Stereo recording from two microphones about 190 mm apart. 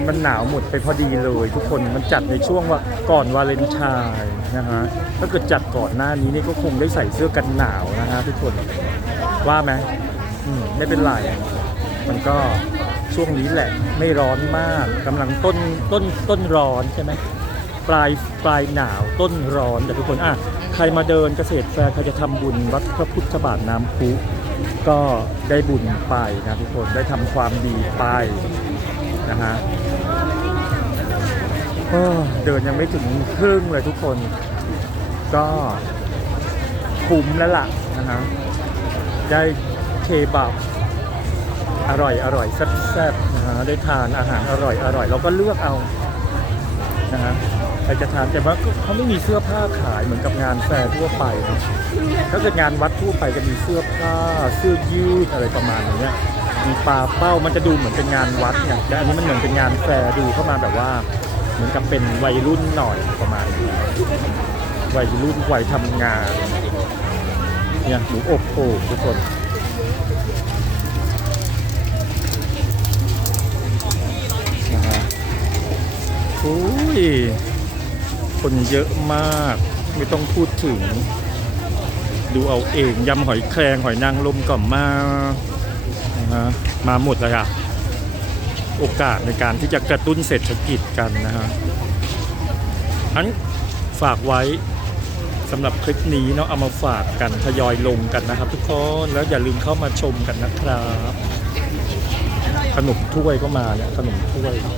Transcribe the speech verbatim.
มันหนาวหมดไปพอดีเลยทุกคนมันจัดในช่วงว่าก่อนวาเลนไทน์นะฮะถ้าเกิดจัดก่อนหน้านี้นี่ก็คงได้ใส่เสื้อกันหนาวนะฮะทุกคนว่าไหมอืมไม่เป็นไรมันก็ช่วงนี้แหละไม่ร้อนมากกำลังต้นต้นต้นร้อนใช่ไหมปลายปลายหนาวต้นร้อนแต่ทุกคนอ่ะใครมาเดินเกษตรแฟร์ใครจะทำบุญวัดพระพุทธบาทน้ำพุก็ได้บุญไปนะทุกคนได้ทำความดีไปนะฮะเดินยังไม่ถึงครึ่งเลยทุกคนก็คุ้มแล้วล่ะนะฮะได้เคบับอร่อยอร่อยแซ่บๆนะฮะได้ทานอาหารอร่อยอร่อยเราก็เลือกเอานะฮะใครจะทานแต่ว่าเขาไม่มีเสื้อผ้าขายเหมือนกับงานแฟร์ทั่วไปถ้าเกิดงานวัดทั่วไปจะมีเสื้อผ้าเสื้อยืดอะไรประมาณอย่างเงี้ยมีปลาเป้ามันจะดูเหมือนเป็นงานวัดไงแต่อันนี้มันเหมือนเป็นงานแฟร์ดูเข้ามาแบบว่าเหมือนกับเป็นวัยรุ่นหน่อยประมาณนี้วัยรุ่นวัยทำงานเนี่ยหมูอบโอ่งทุกคนนะฮะโอ้ยคนเยอะมากไม่ต้องพูดถึงดูเอาเองยำหอยแครงหอยนางรมก่อนมานะฮะมาหมดเลยค่ะโอกาสในการที่จะกระตุ้นเศรษฐกิจกันนะฮะอันฝากไว้สำหรับคลิปนี้เนาะเอามาฝากกันทยอยลงกันนะครับทุกคนแล้วอย่าลืมเข้ามาชมกันนะครับขนมถ้วยก็มาเนี่ยขนมถ้วย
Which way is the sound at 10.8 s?
15° left (ahead or behind).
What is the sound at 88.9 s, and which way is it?
Speech, centre (ahead or behind).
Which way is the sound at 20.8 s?
25° left (ahead or behind).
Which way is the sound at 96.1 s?
Centre (ahead or behind).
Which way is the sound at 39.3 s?
20° left (ahead or behind).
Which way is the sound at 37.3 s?
15° left (ahead or behind).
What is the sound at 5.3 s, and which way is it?
Speech, 20° left (ahead or behind).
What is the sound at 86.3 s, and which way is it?
Speech, 5° right (ahead or behind).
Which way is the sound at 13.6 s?
20° left (ahead or behind).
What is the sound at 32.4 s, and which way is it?
Speech, 15° left (ahead or behind).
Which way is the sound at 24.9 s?
10° left (ahead or behind).